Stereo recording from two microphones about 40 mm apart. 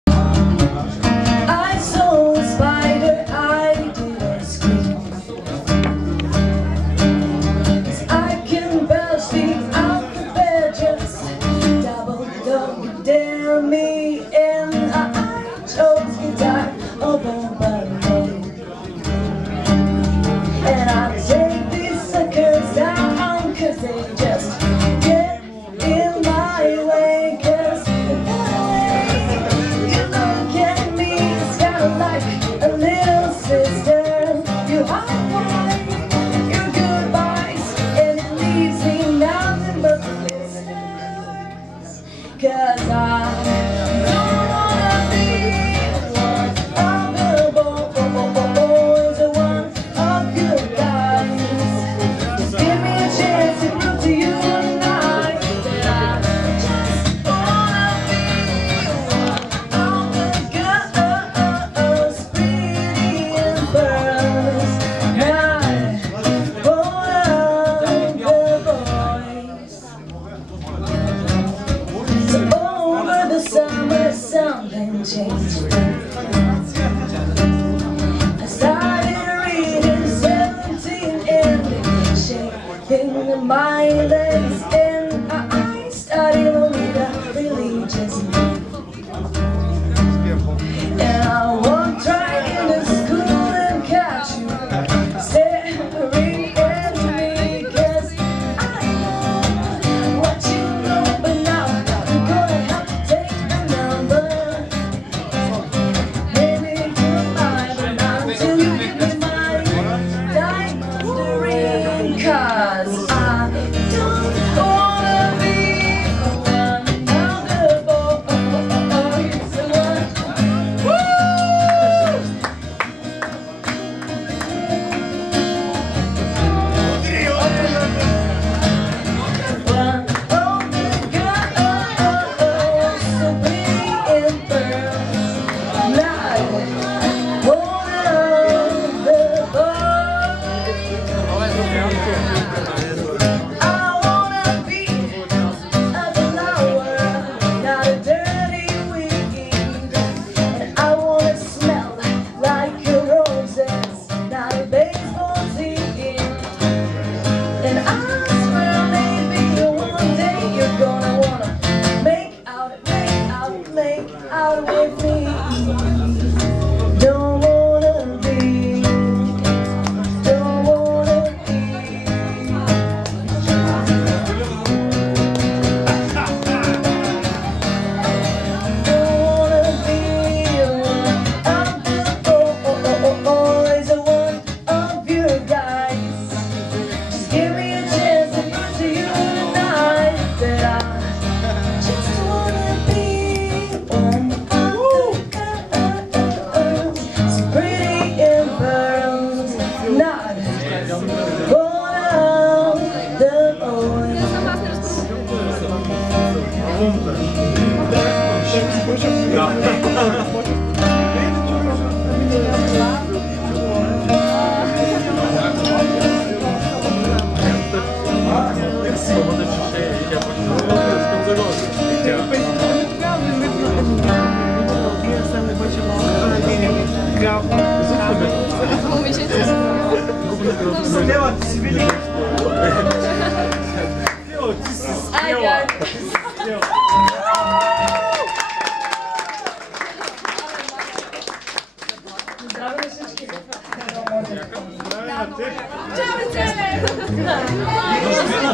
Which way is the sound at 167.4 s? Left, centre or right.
Right.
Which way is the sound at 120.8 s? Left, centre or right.
Right.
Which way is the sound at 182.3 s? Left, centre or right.
Right.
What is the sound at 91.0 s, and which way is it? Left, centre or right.
Music, centre.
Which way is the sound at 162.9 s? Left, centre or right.
Right.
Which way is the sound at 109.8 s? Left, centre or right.
Centre.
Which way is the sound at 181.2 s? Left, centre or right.
Right.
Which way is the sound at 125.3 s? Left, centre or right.
Right.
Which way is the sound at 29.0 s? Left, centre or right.
Right.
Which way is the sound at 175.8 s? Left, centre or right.
Right.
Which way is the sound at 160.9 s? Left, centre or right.
Right.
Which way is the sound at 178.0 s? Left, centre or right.
Right.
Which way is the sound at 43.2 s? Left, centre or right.
Right.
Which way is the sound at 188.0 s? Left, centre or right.
Right.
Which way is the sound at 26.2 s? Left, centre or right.
Right.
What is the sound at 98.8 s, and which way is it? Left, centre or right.
Music, centre.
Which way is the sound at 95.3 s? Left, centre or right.
Centre.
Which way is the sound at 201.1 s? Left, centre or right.
Right.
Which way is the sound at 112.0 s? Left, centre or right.
Centre.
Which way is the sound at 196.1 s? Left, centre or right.
Centre.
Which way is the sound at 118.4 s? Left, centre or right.
Centre.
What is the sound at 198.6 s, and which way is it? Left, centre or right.
Music, centre.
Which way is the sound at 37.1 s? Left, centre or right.
Right.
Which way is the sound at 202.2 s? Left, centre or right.
Centre.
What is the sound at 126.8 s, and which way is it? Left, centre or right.
Music, right.